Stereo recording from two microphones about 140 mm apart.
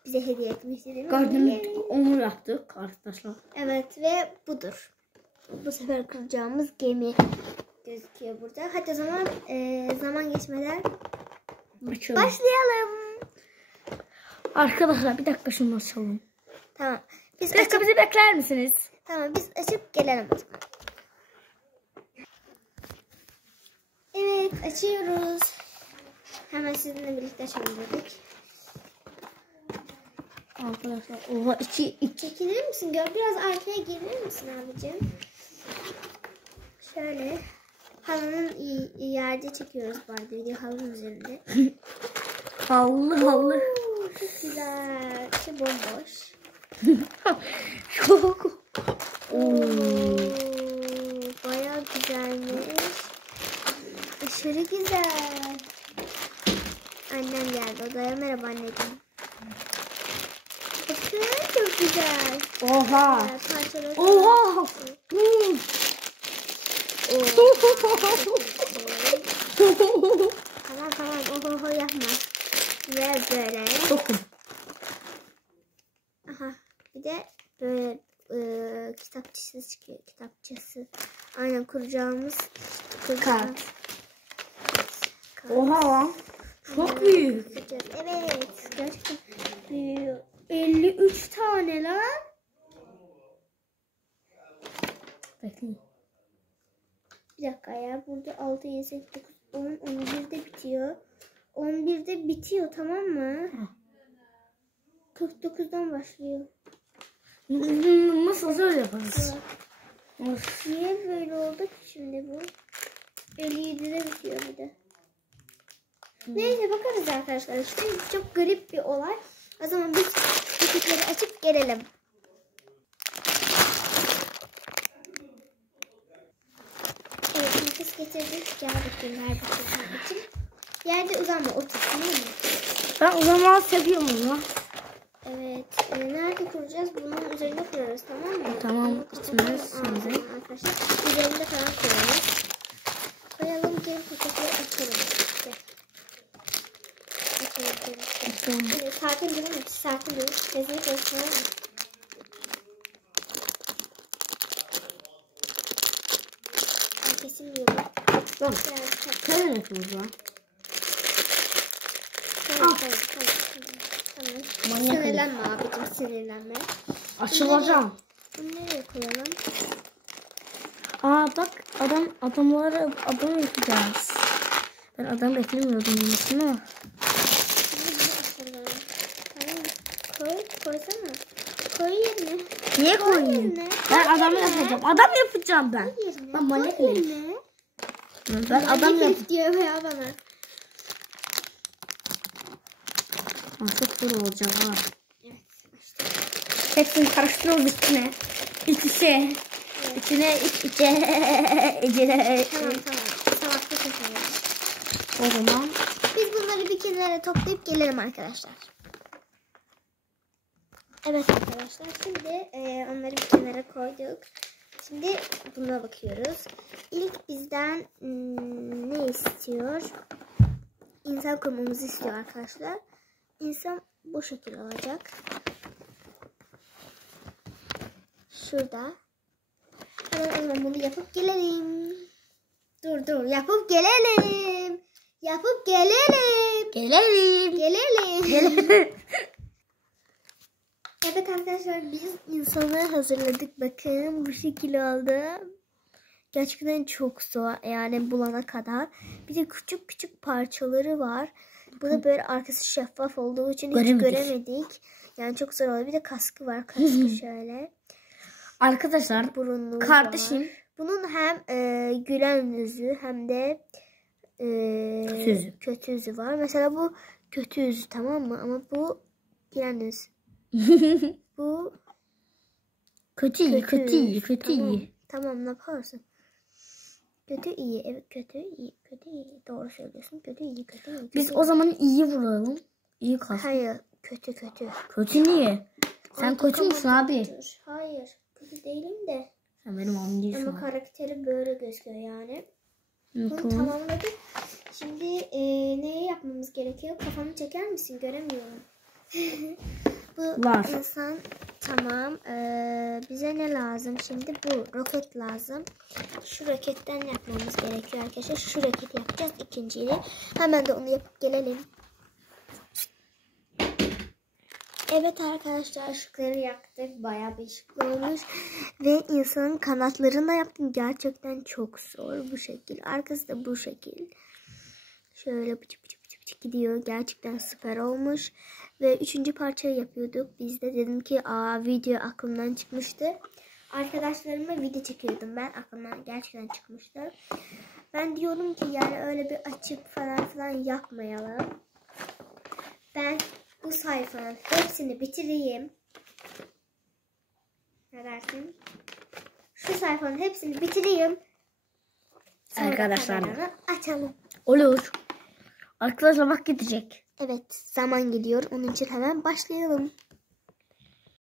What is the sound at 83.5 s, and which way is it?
Crumpling, 5° left (ahead or behind).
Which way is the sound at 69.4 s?
10° left (ahead or behind).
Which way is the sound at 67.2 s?
10° right (ahead or behind).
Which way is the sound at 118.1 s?
20° right (ahead or behind).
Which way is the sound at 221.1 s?
20° right (ahead or behind).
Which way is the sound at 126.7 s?
25° left (ahead or behind).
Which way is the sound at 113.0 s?
15° left (ahead or behind).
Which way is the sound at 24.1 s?
20° right (ahead or behind).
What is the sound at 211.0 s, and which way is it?
Speech, 40° right (ahead or behind).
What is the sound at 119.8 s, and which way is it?
A child's voice, 15° left (ahead or behind).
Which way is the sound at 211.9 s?
15° right (ahead or behind).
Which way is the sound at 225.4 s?
Centre (ahead or behind).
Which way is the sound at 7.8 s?
20° right (ahead or behind).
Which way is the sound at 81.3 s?
20° right (ahead or behind).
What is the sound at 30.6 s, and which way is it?
Speech, 15° right (ahead or behind).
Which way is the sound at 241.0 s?
25° right (ahead or behind).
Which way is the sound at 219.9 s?
20° left (ahead or behind).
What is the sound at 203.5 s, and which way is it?
Crumpling, 5° left (ahead or behind).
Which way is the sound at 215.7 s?
30° right (ahead or behind).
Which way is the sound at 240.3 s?
5° left (ahead or behind).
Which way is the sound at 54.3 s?
20° right (ahead or behind).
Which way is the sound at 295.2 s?
25° right (ahead or behind).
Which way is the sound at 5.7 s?
40° right (ahead or behind).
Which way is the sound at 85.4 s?
20° right (ahead or behind).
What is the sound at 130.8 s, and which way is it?
A child's voice, 25° right (ahead or behind).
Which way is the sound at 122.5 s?
5° left (ahead or behind).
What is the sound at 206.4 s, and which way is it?
A child's voice, 25° right (ahead or behind).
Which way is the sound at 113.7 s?
15° left (ahead or behind).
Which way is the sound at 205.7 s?
10° left (ahead or behind).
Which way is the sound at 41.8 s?
10° left (ahead or behind).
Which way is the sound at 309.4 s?
45° right (ahead or behind).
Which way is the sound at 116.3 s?
15° right (ahead or behind).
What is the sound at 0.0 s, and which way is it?
Speech, 20° right (ahead or behind).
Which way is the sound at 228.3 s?
30° right (ahead or behind).